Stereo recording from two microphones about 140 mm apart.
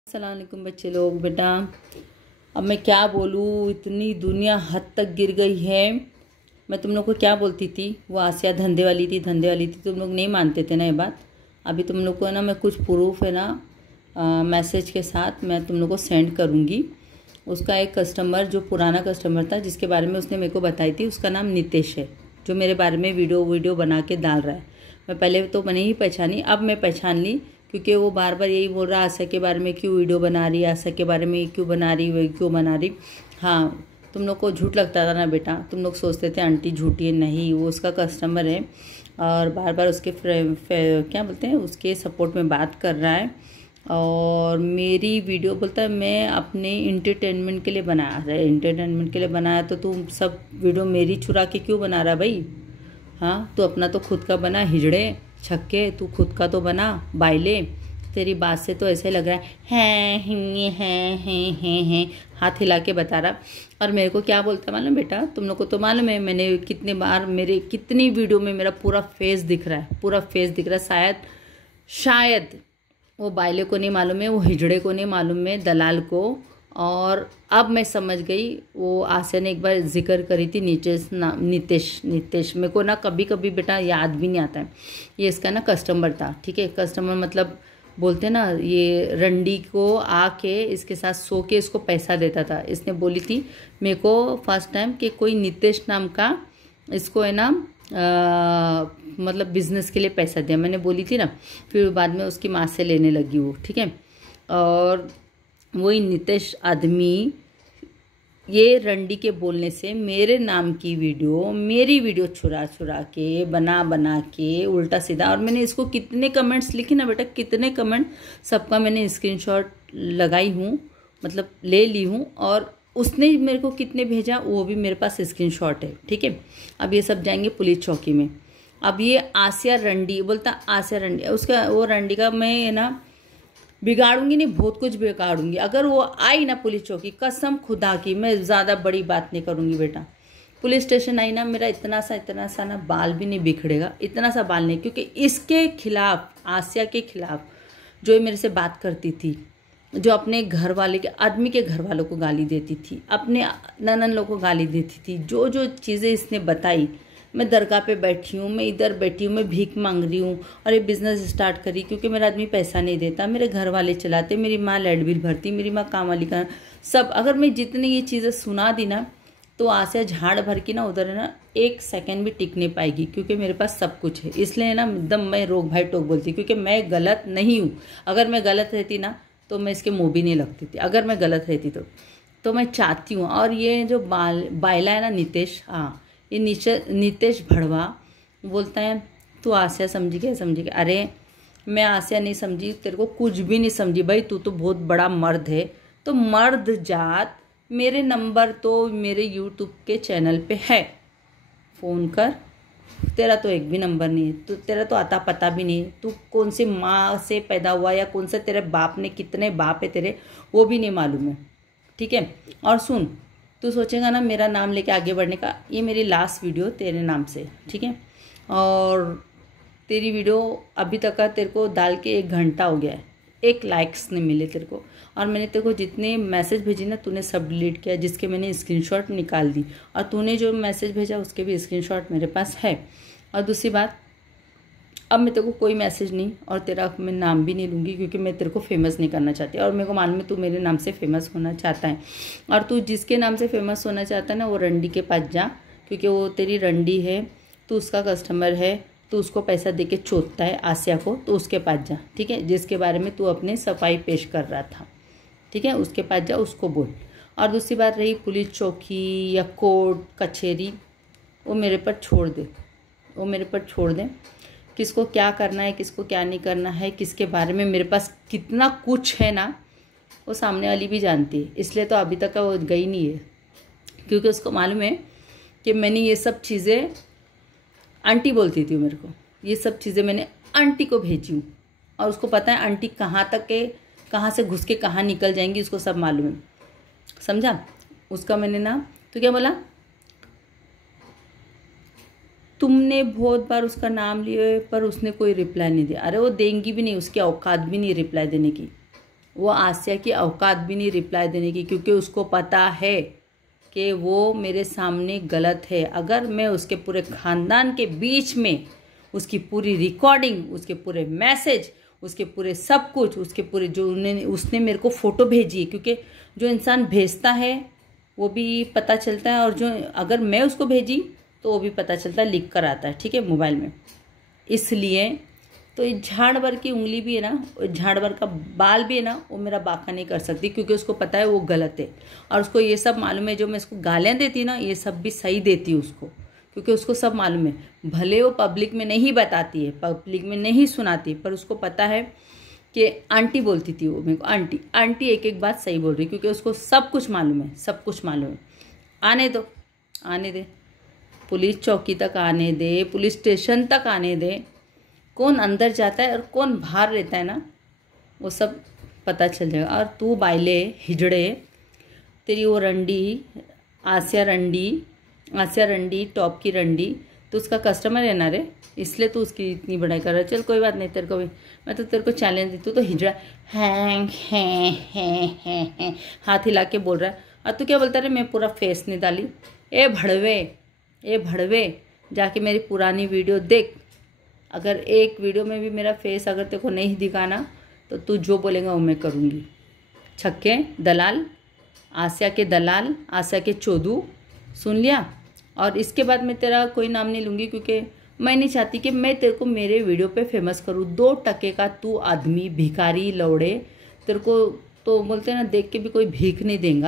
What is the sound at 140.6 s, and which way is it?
Speech, 55° right (ahead or behind).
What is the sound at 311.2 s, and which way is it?
A woman's voice, 40° right (ahead or behind).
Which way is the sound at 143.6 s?
40° right (ahead or behind).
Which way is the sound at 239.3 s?
45° right (ahead or behind).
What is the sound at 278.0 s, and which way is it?
A woman's voice, 40° right (ahead or behind).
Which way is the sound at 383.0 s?
50° right (ahead or behind).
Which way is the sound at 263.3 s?
45° right (ahead or behind).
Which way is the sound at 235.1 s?
45° right (ahead or behind).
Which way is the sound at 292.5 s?
55° right (ahead or behind).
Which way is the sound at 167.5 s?
50° right (ahead or behind).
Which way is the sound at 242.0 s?
65° right (ahead or behind).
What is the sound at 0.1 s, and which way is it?
Speech, 55° right (ahead or behind).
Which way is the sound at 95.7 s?
45° right (ahead or behind).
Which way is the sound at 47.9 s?
50° right (ahead or behind).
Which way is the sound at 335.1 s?
45° right (ahead or behind).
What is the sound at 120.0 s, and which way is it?
Speech, 45° right (ahead or behind).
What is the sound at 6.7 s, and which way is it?
Speech, 65° right (ahead or behind).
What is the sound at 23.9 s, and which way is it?
A woman's voice, 50° right (ahead or behind).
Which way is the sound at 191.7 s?
45° right (ahead or behind).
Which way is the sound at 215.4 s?
45° right (ahead or behind).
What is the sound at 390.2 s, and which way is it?
Speech, 40° right (ahead or behind).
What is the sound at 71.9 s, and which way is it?
A woman's voice, 45° right (ahead or behind).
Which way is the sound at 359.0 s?
45° right (ahead or behind).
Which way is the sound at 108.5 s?
40° right (ahead or behind).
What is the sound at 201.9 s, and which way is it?
Speech, 40° right (ahead or behind).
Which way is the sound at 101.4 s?
50° right (ahead or behind).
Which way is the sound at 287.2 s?
50° right (ahead or behind).